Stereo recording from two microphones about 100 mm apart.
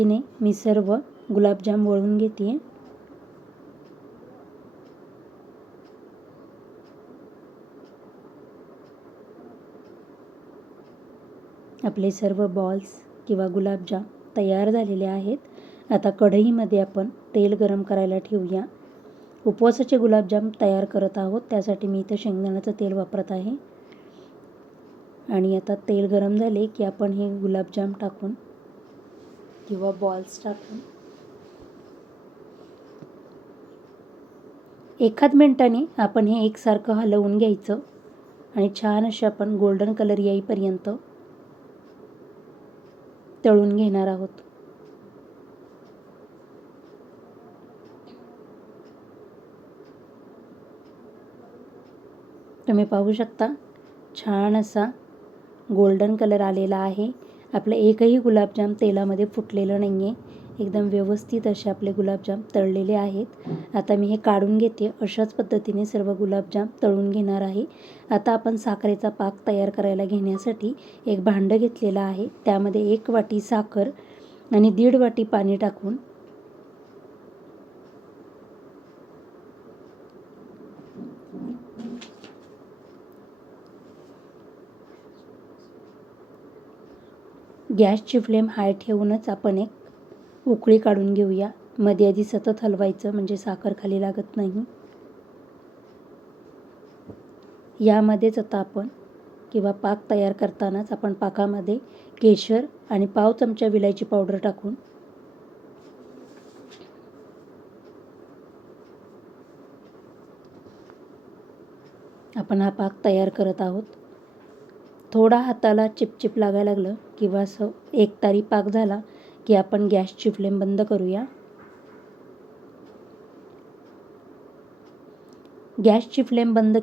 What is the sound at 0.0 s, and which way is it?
A woman's voice, 10° right (ahead or behind).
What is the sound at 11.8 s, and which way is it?
A woman's voice, 15° right (ahead or behind).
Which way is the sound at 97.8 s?
10° right (ahead or behind).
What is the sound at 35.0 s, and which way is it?
A woman's voice, 10° right (ahead or behind).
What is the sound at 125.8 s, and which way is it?
A woman's voice, 10° right (ahead or behind).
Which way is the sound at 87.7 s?
10° right (ahead or behind).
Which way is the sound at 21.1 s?
15° right (ahead or behind).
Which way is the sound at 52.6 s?
10° right (ahead or behind).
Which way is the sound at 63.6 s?
10° right (ahead or behind).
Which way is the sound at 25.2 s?
15° right (ahead or behind).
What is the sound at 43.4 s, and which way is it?
A woman's voice, 10° right (ahead or behind).